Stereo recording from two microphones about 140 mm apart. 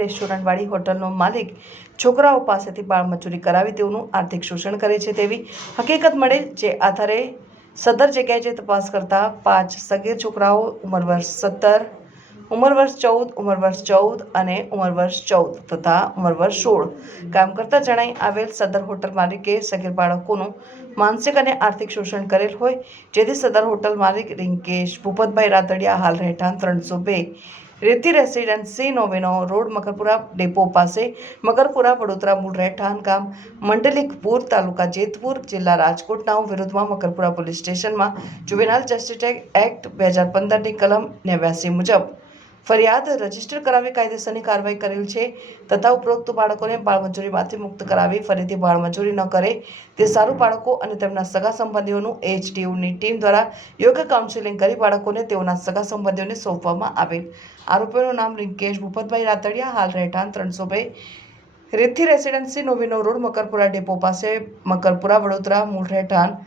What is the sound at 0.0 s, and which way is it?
A woman's voice, 15° right (ahead or behind).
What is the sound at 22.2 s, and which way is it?
Speech, 15° right (ahead or behind).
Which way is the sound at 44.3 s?
25° right (ahead or behind).